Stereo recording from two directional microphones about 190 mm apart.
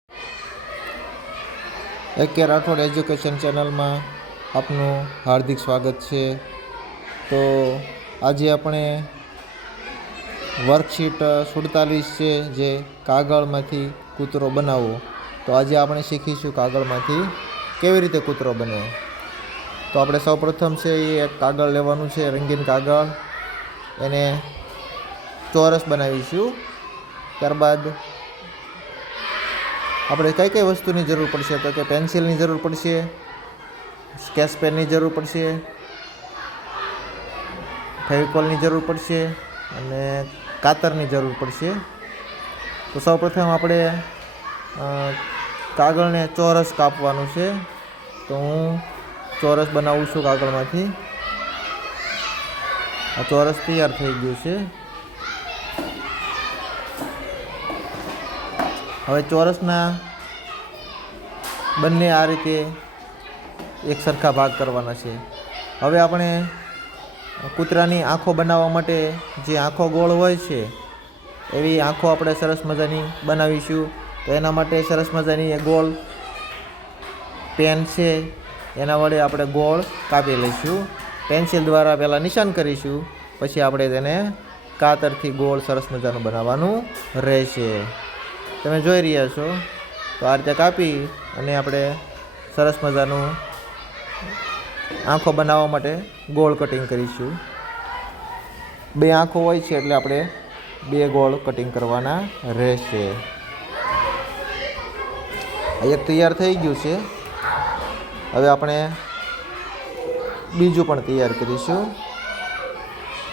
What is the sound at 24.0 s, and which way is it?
Speech, 20° right (ahead or behind).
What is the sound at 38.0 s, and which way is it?
Speech, 10° right (ahead or behind).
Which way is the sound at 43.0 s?
10° right (ahead or behind).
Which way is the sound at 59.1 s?
10° right (ahead or behind).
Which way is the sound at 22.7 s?
20° right (ahead or behind).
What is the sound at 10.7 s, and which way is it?
Speech, 30° right (ahead or behind).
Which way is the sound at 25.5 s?
20° right (ahead or behind).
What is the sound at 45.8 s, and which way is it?
Speech, 10° right (ahead or behind).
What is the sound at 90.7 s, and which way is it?
Speech, 10° right (ahead or behind).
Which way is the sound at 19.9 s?
25° right (ahead or behind).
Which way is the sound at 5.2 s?
30° right (ahead or behind).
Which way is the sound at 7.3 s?
30° right (ahead or behind).